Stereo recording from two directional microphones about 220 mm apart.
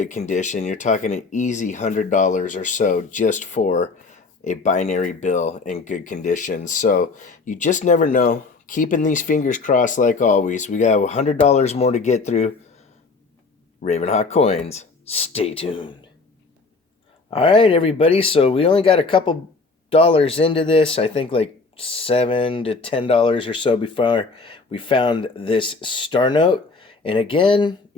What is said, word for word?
condition, you're talking an easy one hundred dollars or so just for a binary bill in good condition. So you just never know. Keeping these fingers crossed like always. We got one hundred dollars more to get through. Ravenhawk Coins. Stay tuned. Alright everybody, so we only got a couple dollars into this. I think like seven to ten dollars or so before we found this star note. And again,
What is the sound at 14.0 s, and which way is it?
Speech, 30° left (ahead or behind).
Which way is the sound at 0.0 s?
35° left (ahead or behind).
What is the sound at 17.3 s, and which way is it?
Speech, 25° left (ahead or behind).